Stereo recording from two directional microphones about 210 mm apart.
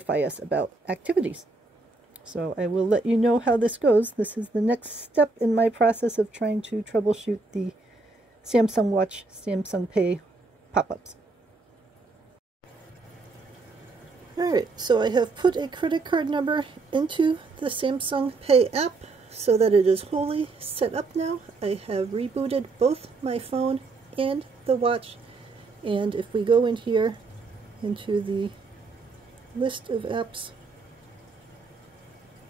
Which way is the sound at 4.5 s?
5° right (ahead or behind).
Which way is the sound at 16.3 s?
20° right (ahead or behind).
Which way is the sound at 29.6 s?
25° right (ahead or behind).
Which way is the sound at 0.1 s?
5° right (ahead or behind).